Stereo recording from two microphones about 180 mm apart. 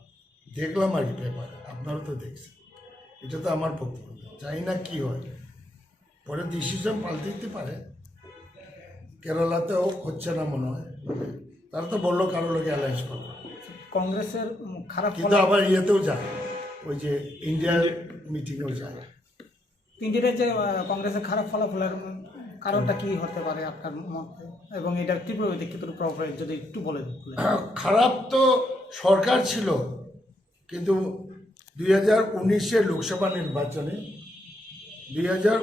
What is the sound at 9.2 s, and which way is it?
A man's voice, 5° right (ahead or behind).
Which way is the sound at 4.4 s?
5° right (ahead or behind).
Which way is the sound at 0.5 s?
5° right (ahead or behind).